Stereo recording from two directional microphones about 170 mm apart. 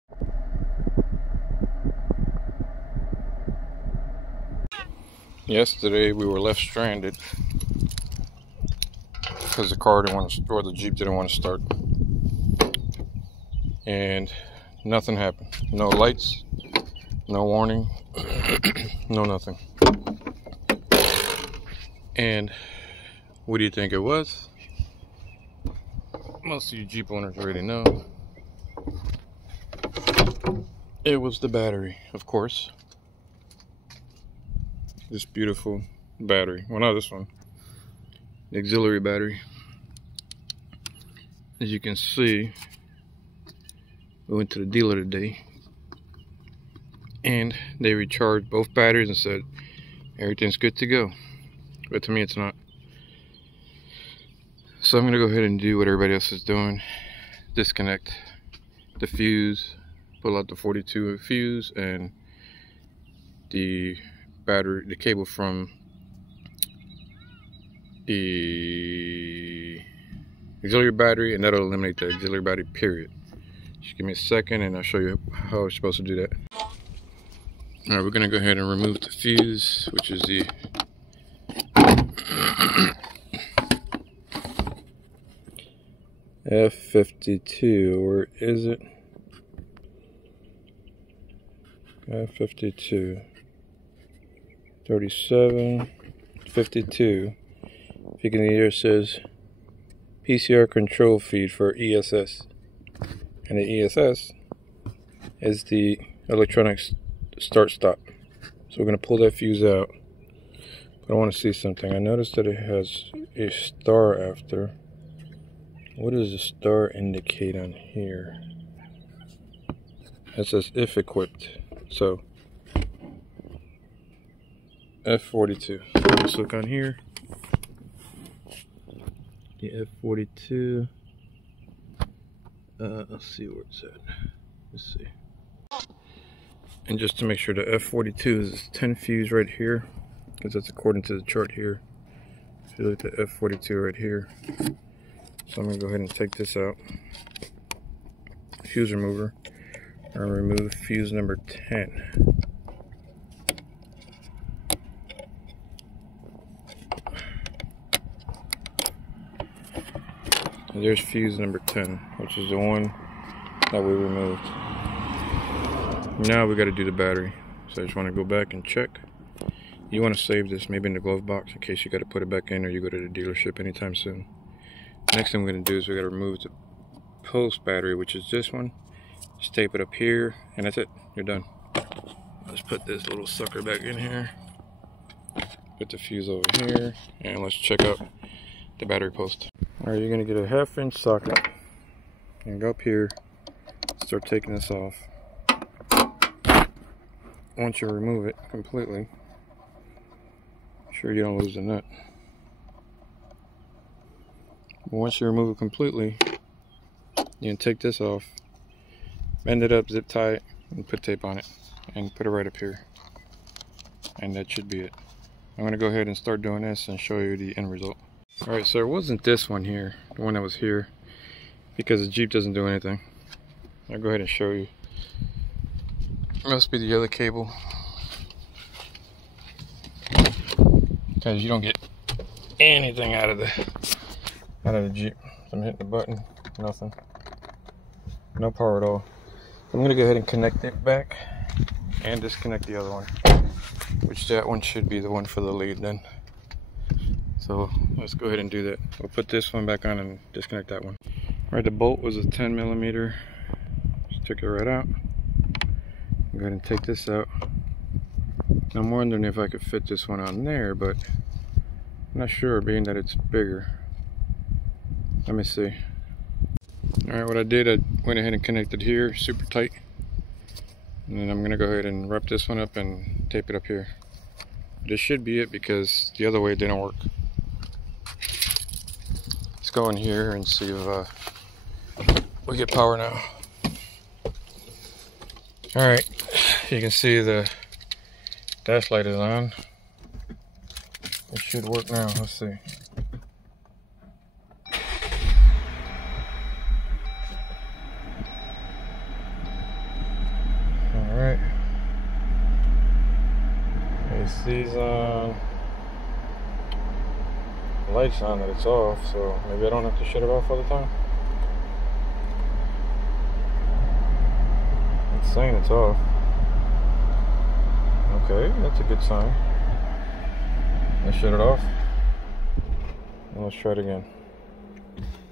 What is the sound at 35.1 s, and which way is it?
Speech, centre (ahead or behind).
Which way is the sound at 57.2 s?
10° left (ahead or behind).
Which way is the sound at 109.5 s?
30° left (ahead or behind).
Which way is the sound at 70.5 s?
15° left (ahead or behind).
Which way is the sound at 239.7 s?
20° left (ahead or behind).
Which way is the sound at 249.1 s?
10° left (ahead or behind).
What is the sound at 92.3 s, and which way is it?
Speech, 25° left (ahead or behind).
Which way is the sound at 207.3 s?
10° left (ahead or behind).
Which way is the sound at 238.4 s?
5° left (ahead or behind).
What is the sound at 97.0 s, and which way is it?
Speech, 15° left (ahead or behind).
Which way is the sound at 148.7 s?
15° left (ahead or behind).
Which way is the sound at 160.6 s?
15° left (ahead or behind).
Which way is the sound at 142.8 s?
15° left (ahead or behind).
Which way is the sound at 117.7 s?
35° left (ahead or behind).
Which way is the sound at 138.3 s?
30° left (ahead or behind).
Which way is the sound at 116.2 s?
10° right (ahead or behind).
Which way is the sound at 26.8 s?
10° right (ahead or behind).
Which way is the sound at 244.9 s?
10° left (ahead or behind).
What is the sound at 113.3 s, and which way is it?
Speech, 25° left (ahead or behind).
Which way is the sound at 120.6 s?
35° left (ahead or behind).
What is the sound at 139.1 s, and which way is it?
Speech, 5° left (ahead or behind).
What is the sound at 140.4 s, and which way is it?
Speech, 15° left (ahead or behind).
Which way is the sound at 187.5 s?
20° left (ahead or behind).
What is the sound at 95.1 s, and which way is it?
Speech, 10° right (ahead or behind).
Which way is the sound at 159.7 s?
10° left (ahead or behind).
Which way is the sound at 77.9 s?
20° left (ahead or behind).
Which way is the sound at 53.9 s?
10° left (ahead or behind).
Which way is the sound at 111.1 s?
25° left (ahead or behind).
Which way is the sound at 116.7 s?
10° left (ahead or behind).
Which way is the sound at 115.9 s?
15° left (ahead or behind).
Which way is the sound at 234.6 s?
Centre (ahead or behind).